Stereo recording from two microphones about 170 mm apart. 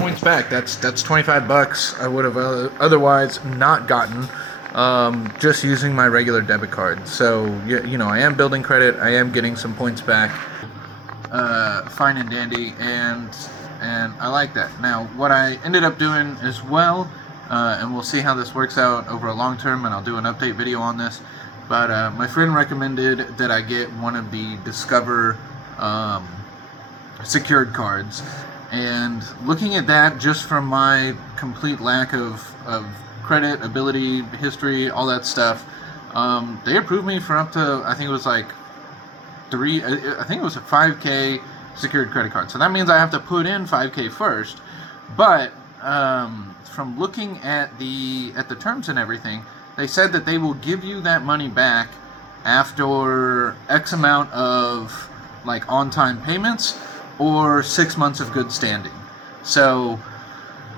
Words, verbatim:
Points back. That's that's twenty-five bucks I would have uh, otherwise not gotten um, just using my regular debit card. So you, you know, I am building credit. I am getting some points back. Uh, fine and dandy, and and I like that. Now, what I ended up doing as well, uh, and we'll see how this works out over a long term, and I'll do an update video on this. But uh, my friend recommended that I get one of the Discover um, secured cards. And looking at that, just from my complete lack of, of credit, ability, history, all that stuff, um, they approved me for up to, I think it was like three, I think it was a five K secured credit card. So that means I have to put in five K first. But um, from looking at the at the terms and everything, they said that they will give you that money back after X amount of like on-time payments or six months of good standing. So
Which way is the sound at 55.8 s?
25° left (ahead or behind).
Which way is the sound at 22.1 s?
25° left (ahead or behind).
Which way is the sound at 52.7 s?
25° left (ahead or behind).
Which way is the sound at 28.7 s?
30° left (ahead or behind).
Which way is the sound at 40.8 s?
30° left (ahead or behind).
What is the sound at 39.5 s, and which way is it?
Speech, 30° left (ahead or behind).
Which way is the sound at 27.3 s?
25° left (ahead or behind).